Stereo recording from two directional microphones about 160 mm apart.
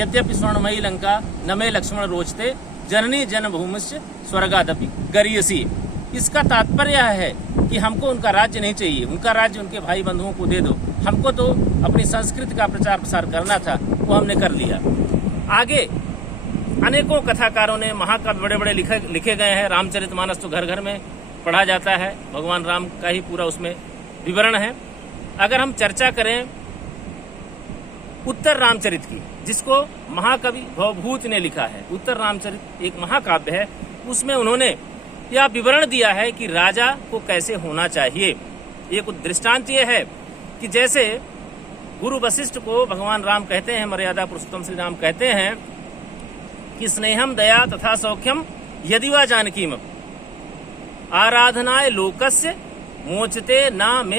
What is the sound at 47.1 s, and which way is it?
Speech, 15° left (ahead or behind).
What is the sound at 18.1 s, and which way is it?
Speech, 15° left (ahead or behind).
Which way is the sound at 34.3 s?
5° left (ahead or behind).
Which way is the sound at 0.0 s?
5° left (ahead or behind).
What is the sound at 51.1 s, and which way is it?
Speech, 10° left (ahead or behind).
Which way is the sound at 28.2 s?
15° left (ahead or behind).